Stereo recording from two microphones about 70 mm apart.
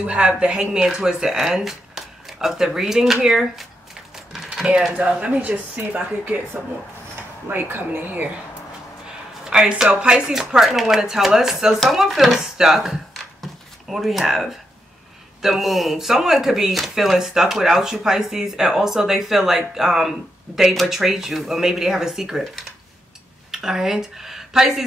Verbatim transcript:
You have the Hangman towards the end of the reading here. And uh, let me just see if I could get some more light coming in here. Alright, so Pisces partner want to tell us. So someone feels stuck. What do we have? The moon. Someone could be feeling stuck without you, Pisces. And also they feel like um, they betrayed you. Or maybe they have a secret. Alright. Pisces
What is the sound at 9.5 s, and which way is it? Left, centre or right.
Speech, centre.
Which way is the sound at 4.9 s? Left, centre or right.
Centre.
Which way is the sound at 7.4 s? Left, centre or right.
Right.